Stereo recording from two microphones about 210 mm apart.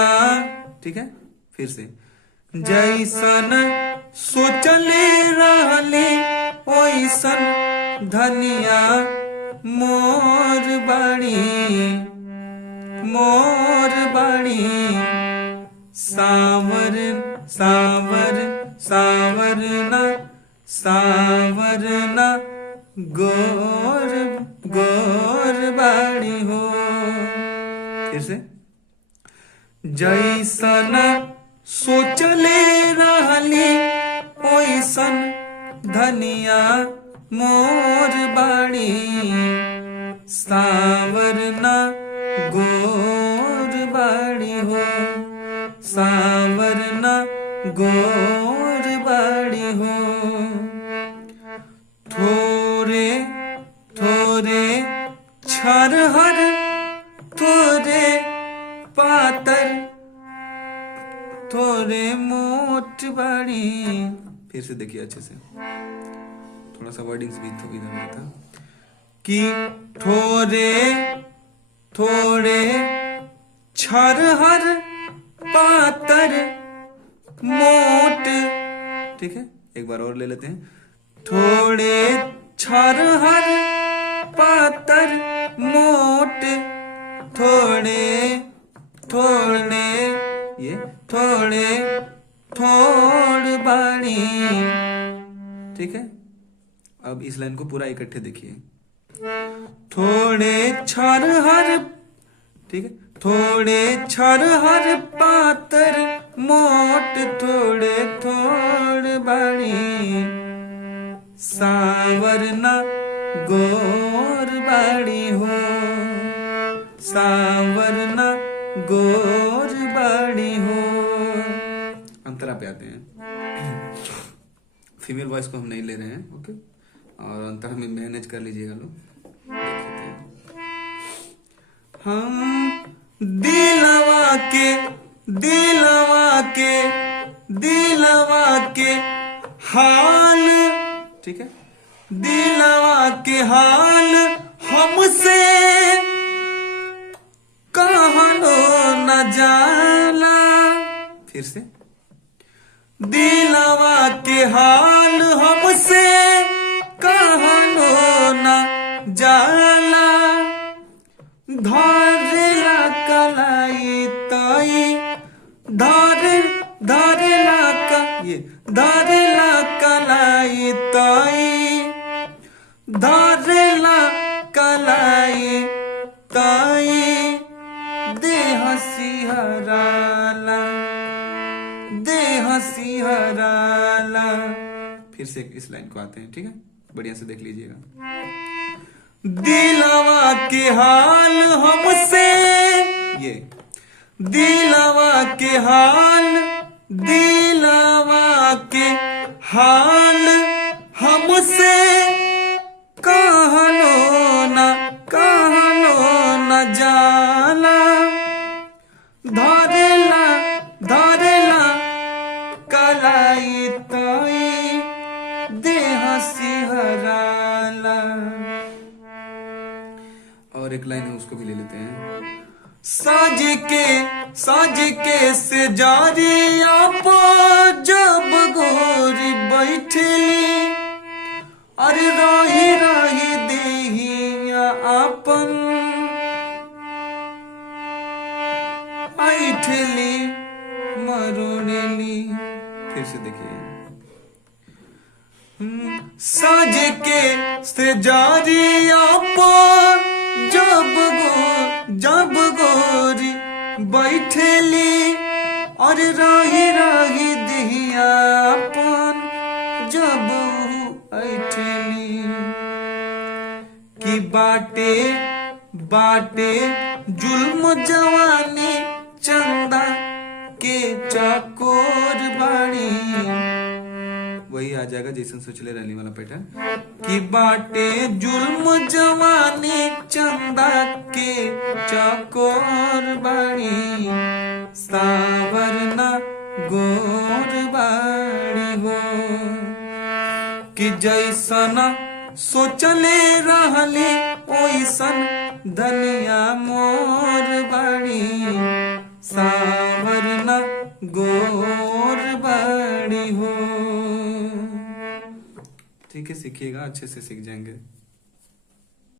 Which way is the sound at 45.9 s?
50° left (ahead or behind).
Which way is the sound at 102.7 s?
50° left (ahead or behind).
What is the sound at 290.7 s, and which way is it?
Music, 50° left (ahead or behind).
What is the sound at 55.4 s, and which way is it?
Music, 50° left (ahead or behind).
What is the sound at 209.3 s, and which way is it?
Music, 50° left (ahead or behind).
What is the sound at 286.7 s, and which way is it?
Music, 55° left (ahead or behind).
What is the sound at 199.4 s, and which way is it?
Mantra, 50° left (ahead or behind).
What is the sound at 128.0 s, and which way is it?
Music, 55° left (ahead or behind).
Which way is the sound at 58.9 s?
55° left (ahead or behind).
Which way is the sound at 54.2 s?
50° left (ahead or behind).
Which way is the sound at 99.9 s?
50° left (ahead or behind).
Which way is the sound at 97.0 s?
50° left (ahead or behind).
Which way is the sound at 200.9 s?
50° left (ahead or behind).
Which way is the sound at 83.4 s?
Centre (ahead or behind).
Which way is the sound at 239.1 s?
50° left (ahead or behind).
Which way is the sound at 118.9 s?
50° left (ahead or behind).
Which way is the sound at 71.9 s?
50° left (ahead or behind).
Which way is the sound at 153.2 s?
50° left (ahead or behind).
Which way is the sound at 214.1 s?
55° left (ahead or behind).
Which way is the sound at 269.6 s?
50° left (ahead or behind).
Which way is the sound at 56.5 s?
5° left (ahead or behind).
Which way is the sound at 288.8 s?
55° left (ahead or behind).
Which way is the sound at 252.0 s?
55° left (ahead or behind).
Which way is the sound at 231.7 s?
50° left (ahead or behind).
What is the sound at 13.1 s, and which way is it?
Music, 50° left (ahead or behind).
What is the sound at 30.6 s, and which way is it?
Music, 50° left (ahead or behind).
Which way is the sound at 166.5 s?
50° left (ahead or behind).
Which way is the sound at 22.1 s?
50° left (ahead or behind).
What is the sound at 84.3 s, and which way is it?
Music, 50° left (ahead or behind).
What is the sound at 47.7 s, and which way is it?
Music, 50° left (ahead or behind).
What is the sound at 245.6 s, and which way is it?
Music, 55° left (ahead or behind).